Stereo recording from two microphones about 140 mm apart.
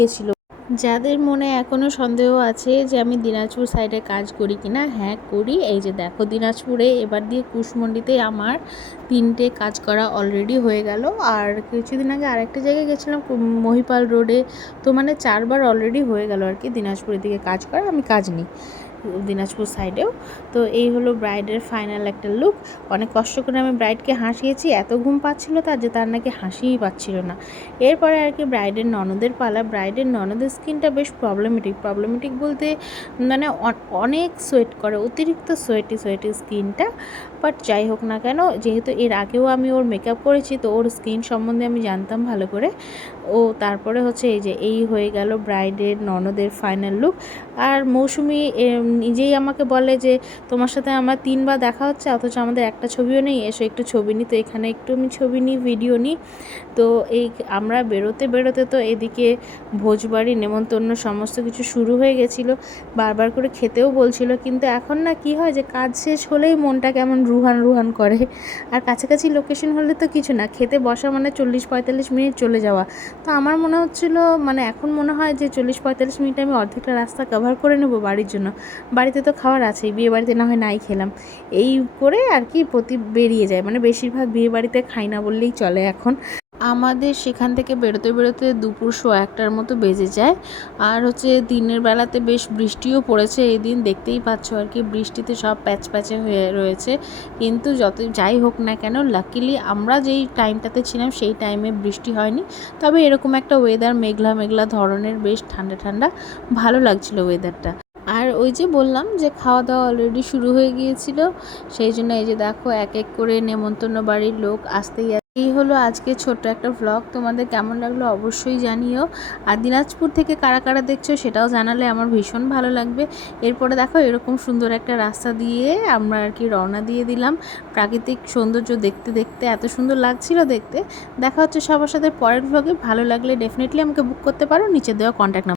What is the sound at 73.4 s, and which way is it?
Speech, centre (ahead or behind).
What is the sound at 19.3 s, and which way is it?
Speech, 10° left (ahead or behind).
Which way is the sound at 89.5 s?
40° left (ahead or behind).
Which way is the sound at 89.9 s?
60° left (ahead or behind).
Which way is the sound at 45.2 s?
15° left (ahead or behind).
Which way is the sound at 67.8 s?
25° left (ahead or behind).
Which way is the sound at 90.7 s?
50° left (ahead or behind).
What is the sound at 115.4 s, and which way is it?
Speech, 50° left (ahead or behind).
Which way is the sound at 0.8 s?
60° left (ahead or behind).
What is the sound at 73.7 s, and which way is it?
A woman's voice, 15° left (ahead or behind).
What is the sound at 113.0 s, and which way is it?
Speech, 35° left (ahead or behind).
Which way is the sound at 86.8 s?
55° left (ahead or behind).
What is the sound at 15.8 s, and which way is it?
Speech, 15° left (ahead or behind).